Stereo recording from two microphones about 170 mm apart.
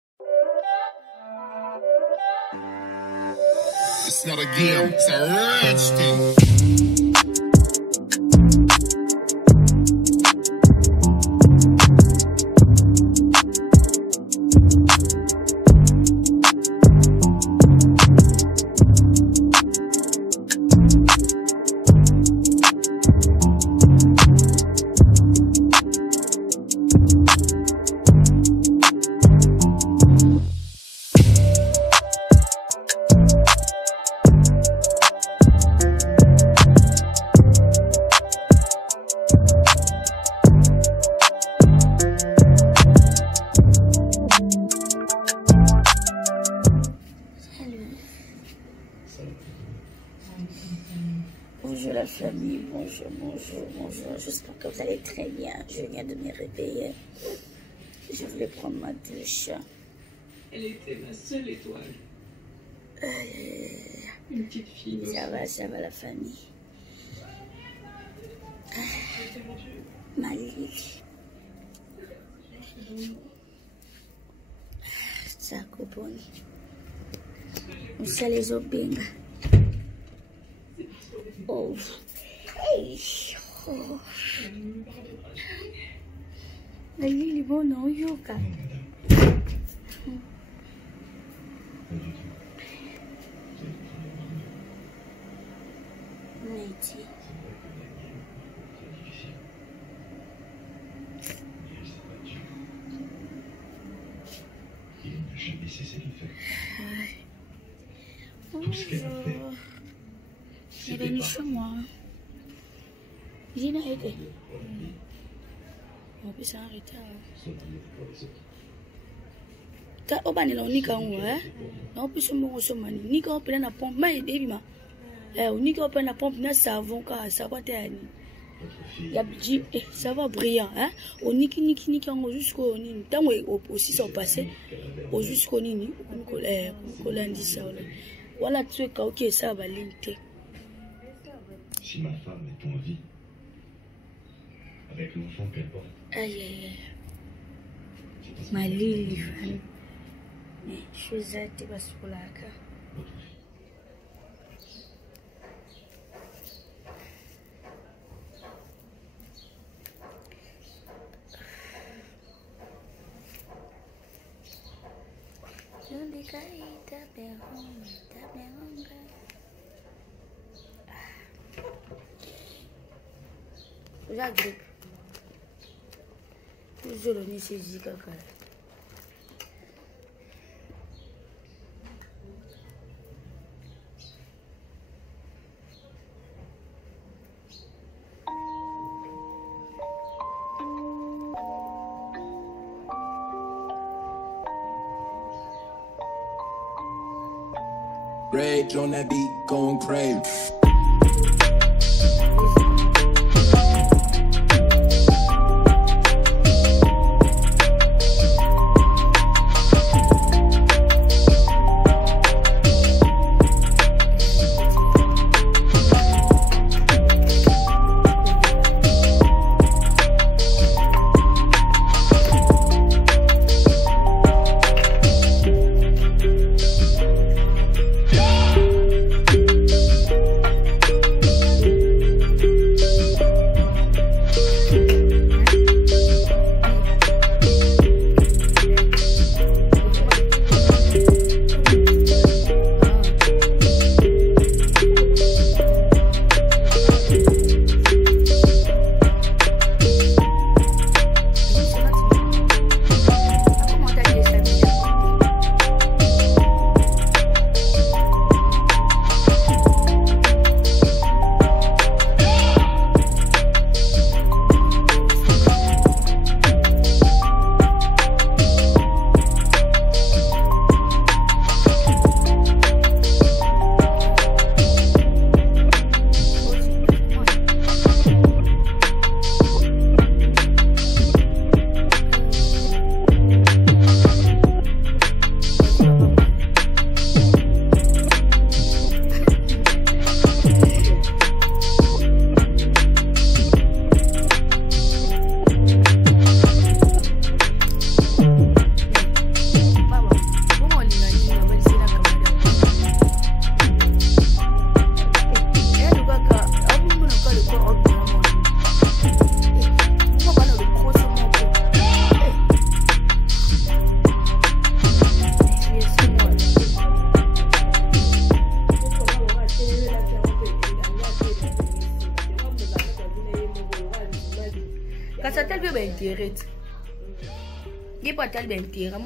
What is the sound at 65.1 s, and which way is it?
Speech, 15° right (ahead or behind).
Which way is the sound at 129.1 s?
35° right (ahead or behind).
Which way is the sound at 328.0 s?
Centre (ahead or behind).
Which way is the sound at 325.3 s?
Centre (ahead or behind).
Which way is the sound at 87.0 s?
15° right (ahead or behind).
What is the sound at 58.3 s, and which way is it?
Speech, 20° right (ahead or behind).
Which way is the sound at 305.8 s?
Centre (ahead or behind).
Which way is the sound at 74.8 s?
25° right (ahead or behind).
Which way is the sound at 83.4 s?
60° right (ahead or behind).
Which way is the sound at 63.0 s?
15° right (ahead or behind).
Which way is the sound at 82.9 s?
40° right (ahead or behind).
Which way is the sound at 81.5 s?
35° right (ahead or behind).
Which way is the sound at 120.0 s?
45° right (ahead or behind).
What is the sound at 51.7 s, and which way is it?
Speech, 15° right (ahead or behind).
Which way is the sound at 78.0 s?
15° right (ahead or behind).